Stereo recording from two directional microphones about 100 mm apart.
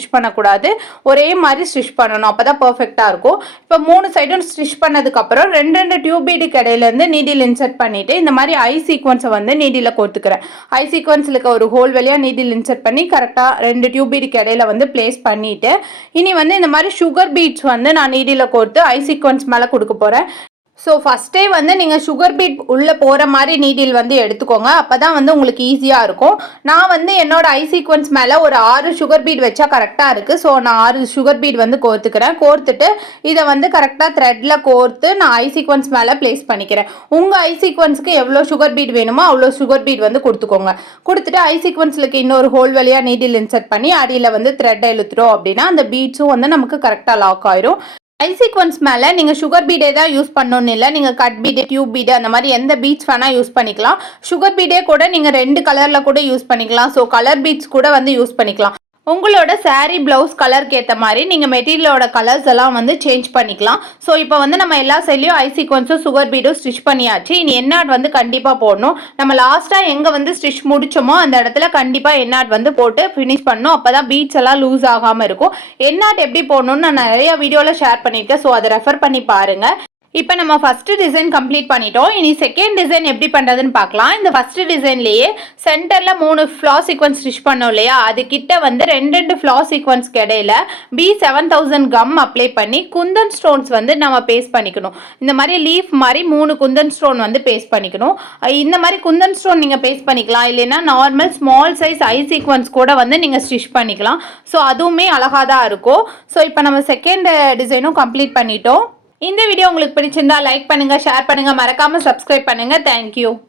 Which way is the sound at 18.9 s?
25° right (ahead or behind).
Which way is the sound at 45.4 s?
40° right (ahead or behind).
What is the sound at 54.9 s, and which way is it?
A woman's voice, 20° right (ahead or behind).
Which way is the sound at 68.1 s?
25° right (ahead or behind).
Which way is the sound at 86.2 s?
5° right (ahead or behind).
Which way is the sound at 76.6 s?
20° right (ahead or behind).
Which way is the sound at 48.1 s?
35° right (ahead or behind).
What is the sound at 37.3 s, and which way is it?
A woman's voice, 40° right (ahead or behind).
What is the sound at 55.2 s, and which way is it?
A woman's voice, 35° right (ahead or behind).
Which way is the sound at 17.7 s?
20° right (ahead or behind).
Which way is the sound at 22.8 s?
55° right (ahead or behind).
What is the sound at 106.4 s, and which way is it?
A woman's voice, 30° right (ahead or behind).